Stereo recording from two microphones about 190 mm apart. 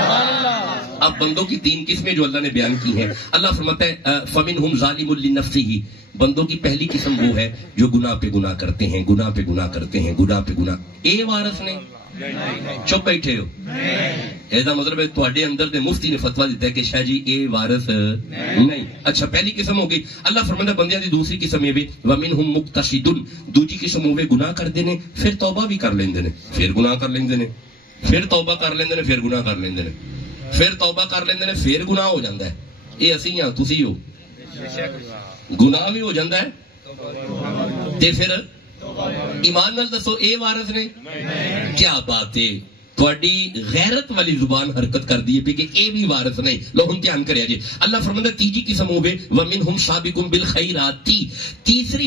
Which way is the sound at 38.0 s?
70° left (ahead or behind).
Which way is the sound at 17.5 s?
60° left (ahead or behind).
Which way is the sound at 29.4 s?
80° left.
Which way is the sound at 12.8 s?
60° left (ahead or behind).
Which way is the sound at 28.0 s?
70° left (ahead or behind).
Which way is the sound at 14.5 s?
60° left (ahead or behind).